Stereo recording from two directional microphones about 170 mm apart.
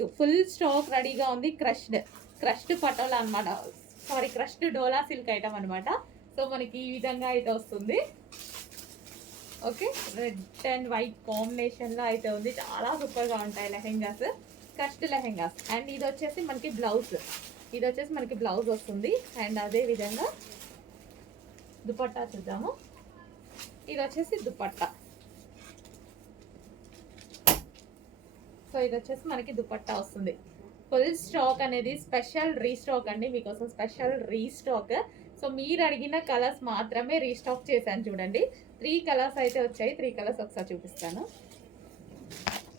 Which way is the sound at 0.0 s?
30° right (ahead or behind).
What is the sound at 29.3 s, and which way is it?
A woman's voice, 25° right (ahead or behind).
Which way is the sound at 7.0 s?
20° right (ahead or behind).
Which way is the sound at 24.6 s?
25° right (ahead or behind).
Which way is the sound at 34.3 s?
25° right (ahead or behind).